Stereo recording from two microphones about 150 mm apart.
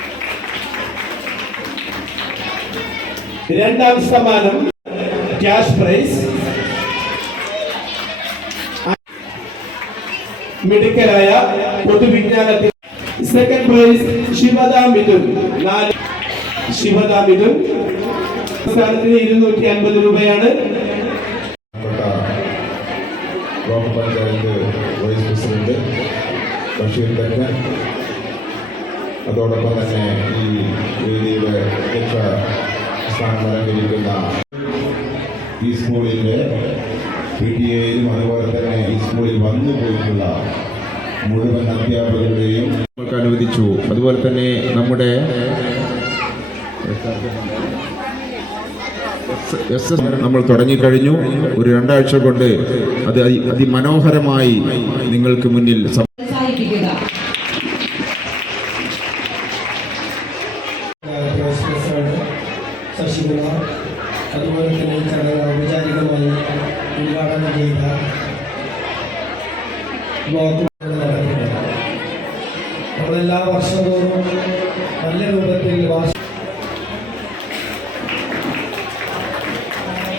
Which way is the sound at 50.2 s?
5° left (ahead or behind).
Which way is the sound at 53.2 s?
15° right (ahead or behind).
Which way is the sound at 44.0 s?
5° right (ahead or behind).